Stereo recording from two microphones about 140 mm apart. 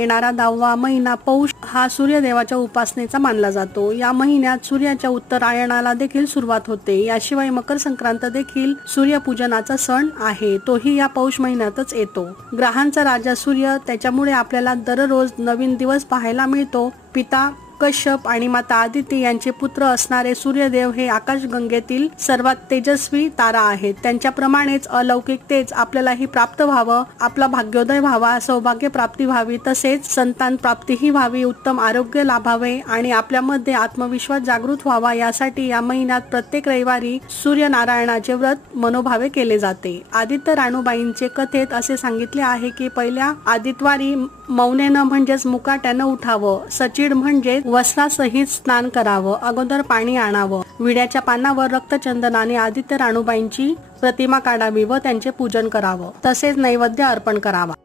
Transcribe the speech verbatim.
येणारा दहावा महिना पौष हा सूर्यदेवाच्या उपासनेचा मानला जातो। या महिन्यात सूर्याच्या उत्तरायणाला देखील सुरुवात होते। याशिवाय मकर संक्रांत देखील सूर्यपूजनाचा सण आहे, तोही या पौष महिन्यातच येतो। ग्रहांचा राजा सूर्य, त्याच्यामुळे आपल्याला दररोज नवीन दिवस पाहायला मिळतो। पिता कश्यप आणि माता आदिती यांचे पुत्र असणारे सूर्यदेव हे आकाशगंगेतील सर्वात तेजस्वी तारा आहेत। त्यांच्याप्रमाणेच अलौकिकतेच आपल्यालाही प्राप्त व्हावं, आपला भाग्योदय व्हावा, सौभाग्य प्राप्ती व्हावी, तसेच संतान प्राप्तीही व्हावी, उत्तम आरोग्य लाभावे आणि आपल्यामध्ये आत्मविश्वास जागृत व्हावा, यासाठी या महिन्यात प्रत्येक रविवारी सूर्यनारायणाचे व्रत मनोभावे केले जाते। आदित्य राणूबाईंचे कथेत असे सांगितले आहे की पहिल्या आदित्यवारी मौनेनं म्हणजेच मुकाट्यानं उठावं, सचिड म्हणजे वस्त्रासहित स्नान करावं, अगोदर पाणी आणावं, विड्याच्या पानावर रक्तचंदनाने आदित्य राणूबाईंची प्रतिमा काढावी व त्यांचे पूजन करावं, तसेच नैवेद्य अर्पण करावा।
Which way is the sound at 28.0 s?
35° left (ahead or behind).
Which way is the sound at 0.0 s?
15° left (ahead or behind).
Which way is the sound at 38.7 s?
15° left (ahead or behind).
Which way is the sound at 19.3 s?
15° left (ahead or behind).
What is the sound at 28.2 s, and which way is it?
Speech, 20° left (ahead or behind).